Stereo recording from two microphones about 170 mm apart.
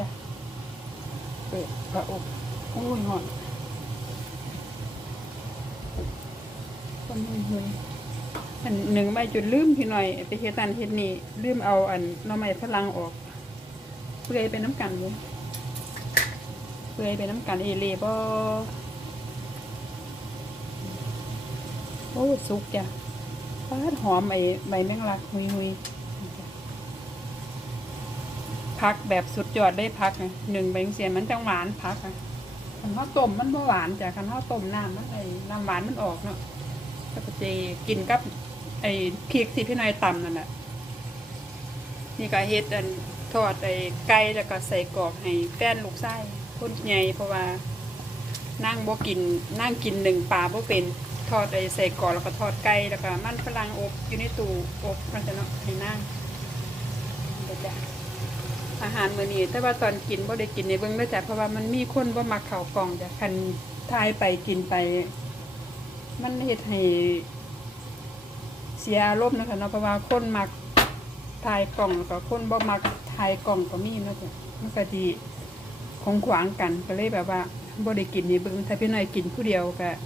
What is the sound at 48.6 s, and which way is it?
Speech, centre (ahead or behind).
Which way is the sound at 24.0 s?
15° left (ahead or behind).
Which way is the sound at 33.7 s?
15° left (ahead or behind).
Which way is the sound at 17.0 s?
10° left (ahead or behind).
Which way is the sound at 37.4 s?
5° right (ahead or behind).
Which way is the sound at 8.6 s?
10° left (ahead or behind).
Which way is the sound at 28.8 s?
5° left (ahead or behind).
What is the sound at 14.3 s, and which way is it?
Speech, 15° left (ahead or behind).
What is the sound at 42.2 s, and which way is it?
Speech, centre (ahead or behind).